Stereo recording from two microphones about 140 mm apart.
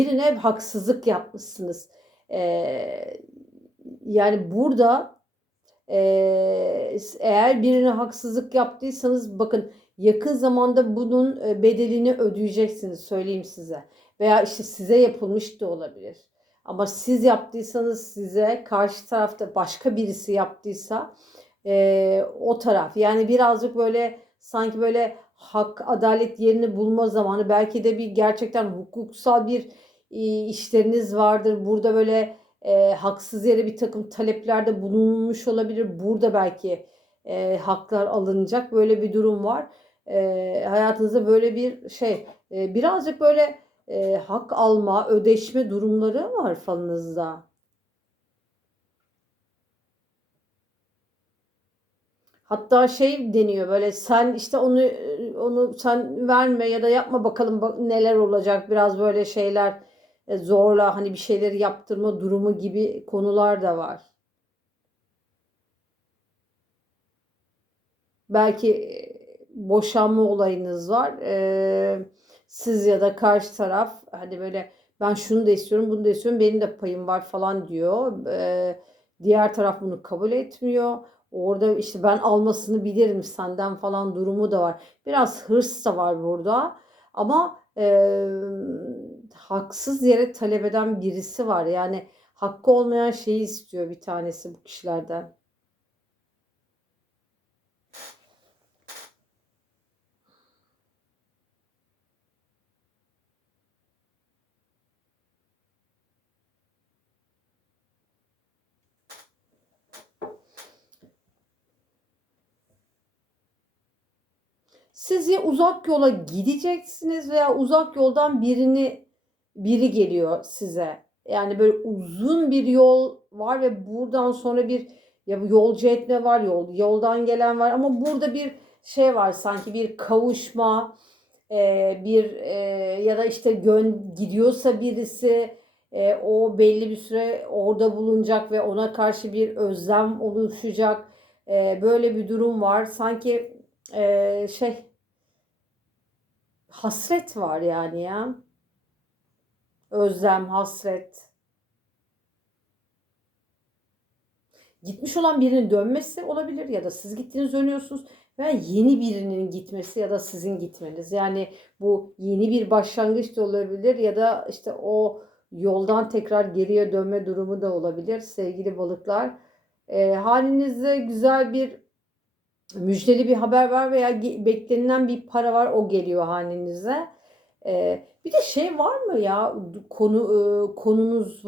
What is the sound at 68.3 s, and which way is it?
Speech, 30° right (ahead or behind).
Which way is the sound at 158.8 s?
45° right (ahead or behind).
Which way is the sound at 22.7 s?
30° right (ahead or behind).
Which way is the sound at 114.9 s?
30° right (ahead or behind).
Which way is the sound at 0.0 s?
30° right (ahead or behind).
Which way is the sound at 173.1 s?
30° right (ahead or behind).